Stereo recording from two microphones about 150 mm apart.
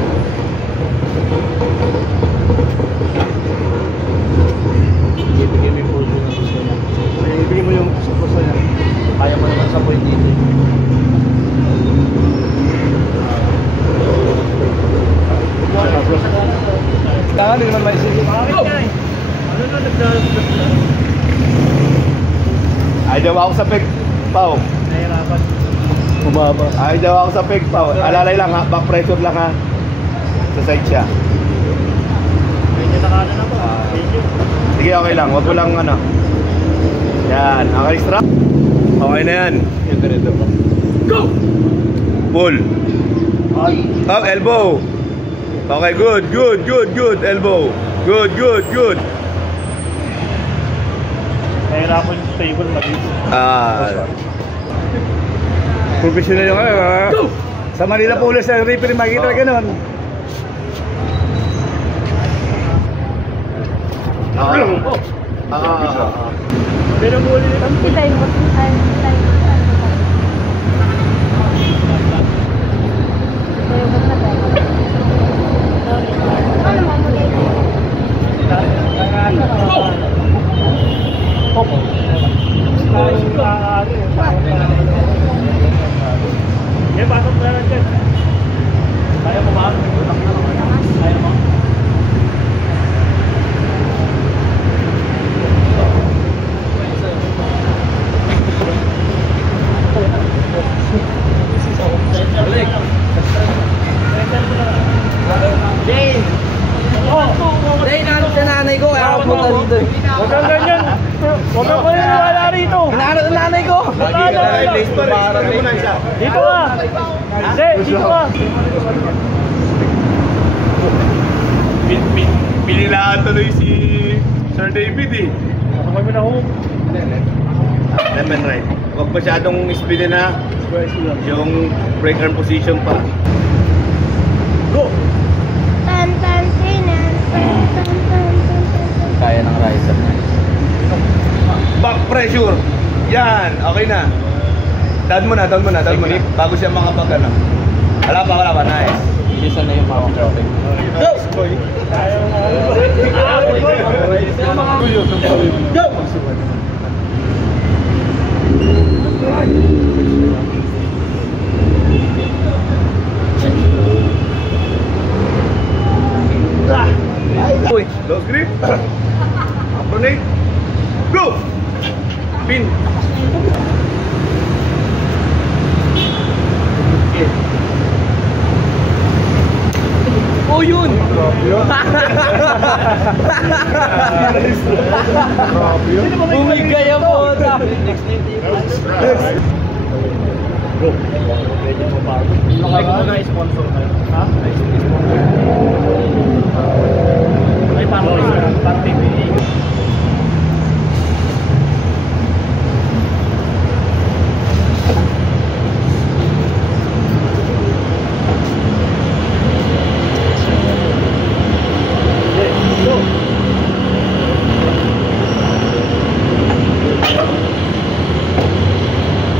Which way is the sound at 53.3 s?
10° left (ahead or behind).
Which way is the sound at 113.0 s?
15° left (ahead or behind).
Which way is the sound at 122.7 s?
10° right (ahead or behind).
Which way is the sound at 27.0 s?
15° left (ahead or behind).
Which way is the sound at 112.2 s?
20° left (ahead or behind).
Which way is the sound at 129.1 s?
5° right (ahead or behind).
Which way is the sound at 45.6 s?
10° left (ahead or behind).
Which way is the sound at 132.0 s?
10° right (ahead or behind).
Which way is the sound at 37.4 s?
15° left (ahead or behind).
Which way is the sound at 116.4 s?
15° left (ahead or behind).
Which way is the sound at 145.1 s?
15° left (ahead or behind).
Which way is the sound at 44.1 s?
15° left (ahead or behind).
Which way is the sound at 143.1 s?
10° left (ahead or behind).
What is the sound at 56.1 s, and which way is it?
Speech, 15° left (ahead or behind).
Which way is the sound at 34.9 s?
15° left (ahead or behind).